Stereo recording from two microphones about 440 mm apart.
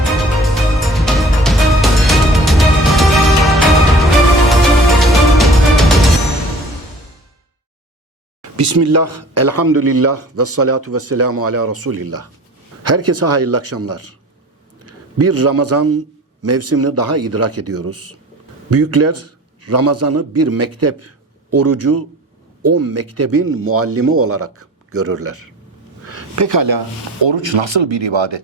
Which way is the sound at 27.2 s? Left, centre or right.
Right.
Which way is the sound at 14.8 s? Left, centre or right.
Right.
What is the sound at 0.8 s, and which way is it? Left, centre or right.
Music, centre.